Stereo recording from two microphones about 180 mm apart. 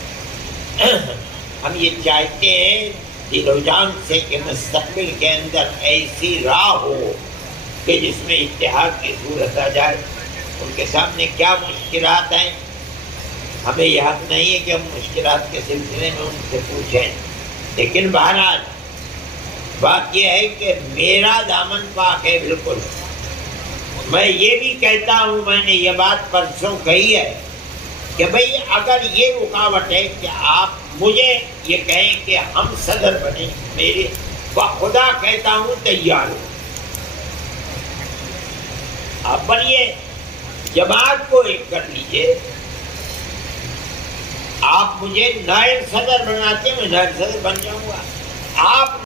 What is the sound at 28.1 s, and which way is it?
Speech, 45° right (ahead or behind).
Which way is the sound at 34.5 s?
45° right (ahead or behind).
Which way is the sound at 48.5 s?
45° right (ahead or behind).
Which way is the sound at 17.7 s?
45° right (ahead or behind).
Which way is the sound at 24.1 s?
45° right (ahead or behind).